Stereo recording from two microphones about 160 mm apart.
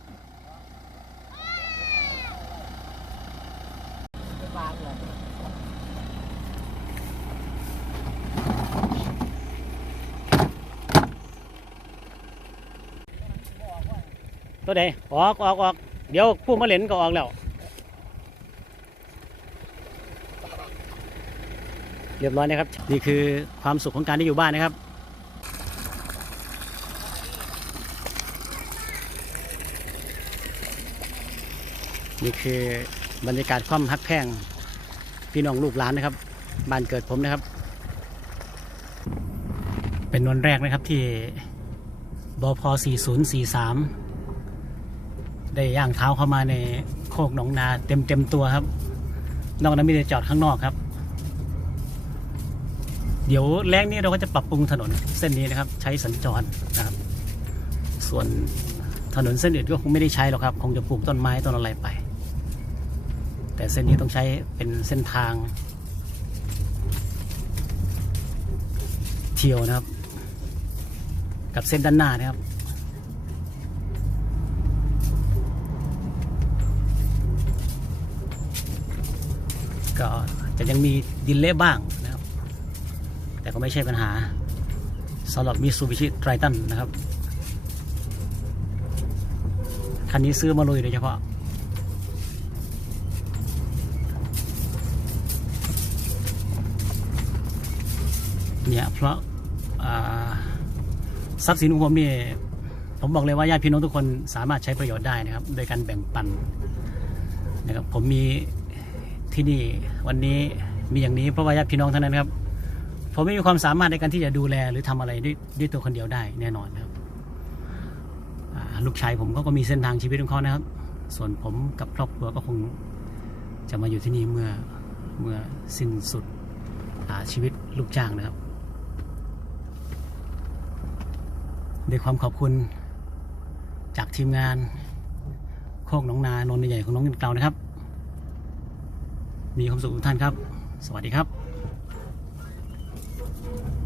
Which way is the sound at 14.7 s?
10° right (ahead or behind).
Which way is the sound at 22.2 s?
Centre (ahead or behind).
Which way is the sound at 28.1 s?
25° right (ahead or behind).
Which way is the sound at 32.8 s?
45° right (ahead or behind).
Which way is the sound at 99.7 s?
Centre (ahead or behind).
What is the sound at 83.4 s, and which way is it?
Speech, centre (ahead or behind).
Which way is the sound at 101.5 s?
Centre (ahead or behind).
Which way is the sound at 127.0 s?
Centre (ahead or behind).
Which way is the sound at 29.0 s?
45° right (ahead or behind).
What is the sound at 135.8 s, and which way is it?
Speech, 5° left (ahead or behind).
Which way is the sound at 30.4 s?
65° right (ahead or behind).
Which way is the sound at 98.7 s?
5° left (ahead or behind).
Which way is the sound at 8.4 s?
15° left (ahead or behind).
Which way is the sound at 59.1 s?
10° left (ahead or behind).